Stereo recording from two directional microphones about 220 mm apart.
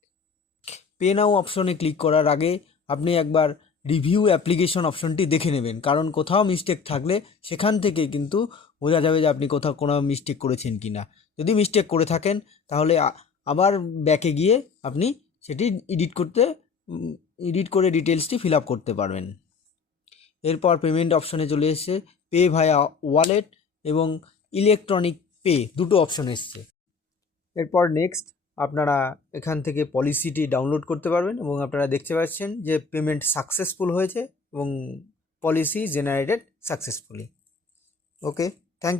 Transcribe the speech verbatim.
Pay নাও অপশনে click করার আগে আপনি একবার রিভিউ অ্যাপ্লিকেশন অপশনটি দেখে নেবেন, কারণ কোথাও মিস্টেক থাকলে সেখান থেকে কিন্তু বোঝা যাবে যে আপনি কোথাও কোনো মিস্টেক করেছেন কি না। যদি মিস্টেক করে থাকেন তাহলে আবার ব্যাকে গিয়ে আপনি সেটি এডিট করতে এডিট করে ডিটেলসটি ফিল আপ করতে পারবেন। এরপর পেমেন্ট অপশনে চলে এসেছে পে ভায়া ওয়ালেট এবং ইলেকট্রনিক পে দুটো অপশন এসছে। এরপর নেক্সট আপনারা এখান থেকে পলিসিটি ডাউনলোড করতে পারবেন এবং আপনারা দেখতে পাচ্ছেন যে পেমেন্ট সাকসেসফুল হয়েছে এবং পলিসি জেনারেটেড সাকসেসফুলি। ওকে, থ্যাংক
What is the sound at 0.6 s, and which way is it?
Speech, 30° left (ahead or behind).